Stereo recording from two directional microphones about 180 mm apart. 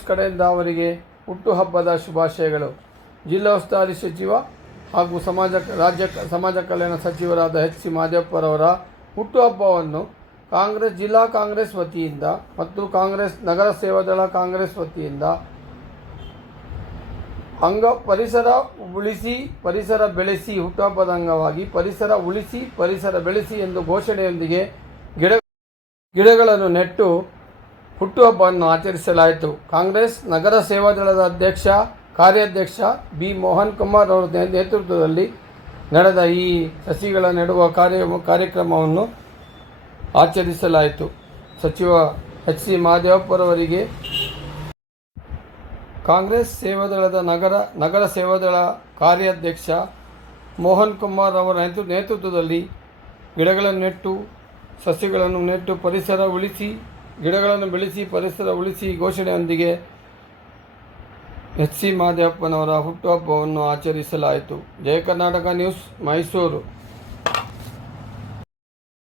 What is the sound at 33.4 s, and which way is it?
Speech, 15° right (ahead or behind).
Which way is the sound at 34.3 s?
30° right (ahead or behind).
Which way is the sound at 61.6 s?
35° right (ahead or behind).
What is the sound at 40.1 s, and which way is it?
Speech, 35° right (ahead or behind).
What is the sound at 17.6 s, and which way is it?
Speech, 30° right (ahead or behind).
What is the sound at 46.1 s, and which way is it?
Speech, 30° right (ahead or behind).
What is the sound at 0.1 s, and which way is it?
A man's voice, 30° right (ahead or behind).